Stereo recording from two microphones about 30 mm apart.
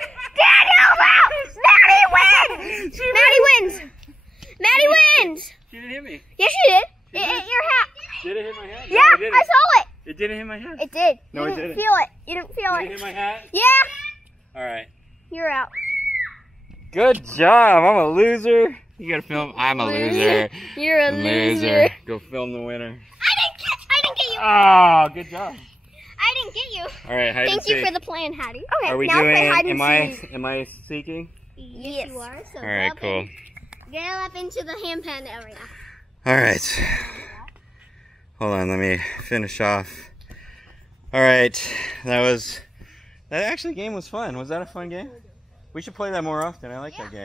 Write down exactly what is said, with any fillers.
Daniel, Maddie wins! Maddie wins! Maddie wins! She didn't hit me. Yes, she did. It hit your hat. Did it hit my hat? Yeah, no, I saw it. It didn't hit my hat. It did. No, you it didn't. Feel it. You didn't feel did it. Did it hit my hat? Yeah. All right. You're out. Good job. I'm a loser. You gotta film. I'm a loser. You're a loser. loser. Go film the winner. I didn't get. I didn't get you. Oh, good job. I didn't get you. All right. Hide Thank you seek. for the plan, Hattie. Okay. Are we now doing? Play hide am and seek. I? Am I seeking? Yes, you are. So All right. Cool. In, get up into the handpan area. All right. Hold on. Let me finish off. All right. That was. That actually game was fun. Was that a fun game? We should play that more often. I like yeah. that game.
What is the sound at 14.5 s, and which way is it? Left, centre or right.
Speech, centre.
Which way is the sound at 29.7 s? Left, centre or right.
Left.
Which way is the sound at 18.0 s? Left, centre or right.
Left.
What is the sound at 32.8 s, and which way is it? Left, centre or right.
Speech, centre.